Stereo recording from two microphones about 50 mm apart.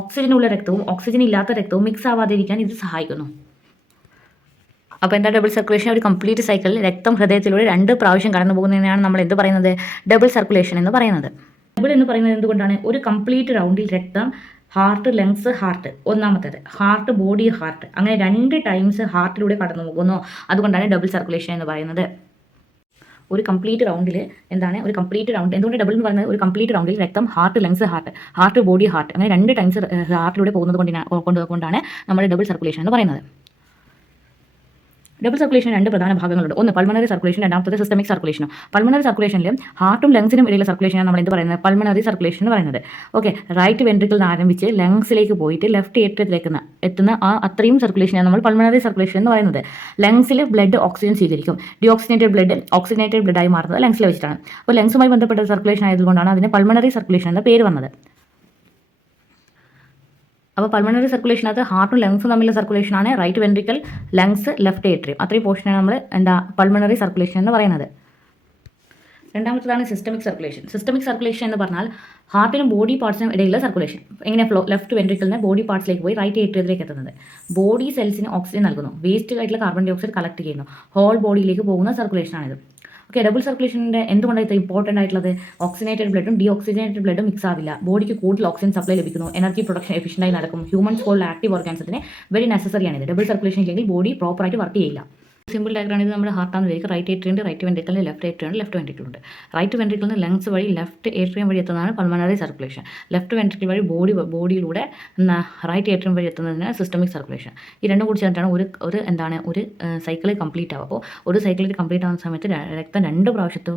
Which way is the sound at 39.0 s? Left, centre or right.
Right.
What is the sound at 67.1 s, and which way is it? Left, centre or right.
Speech, left.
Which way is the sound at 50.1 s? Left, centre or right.
Right.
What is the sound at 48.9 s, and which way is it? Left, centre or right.
Speech, right.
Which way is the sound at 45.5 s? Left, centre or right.
Right.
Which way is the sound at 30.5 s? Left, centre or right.
Right.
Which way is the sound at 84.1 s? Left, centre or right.
Right.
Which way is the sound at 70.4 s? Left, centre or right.
Centre.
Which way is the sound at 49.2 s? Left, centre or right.
Right.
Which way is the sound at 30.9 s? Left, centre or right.
Centre.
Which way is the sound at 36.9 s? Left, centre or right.
Right.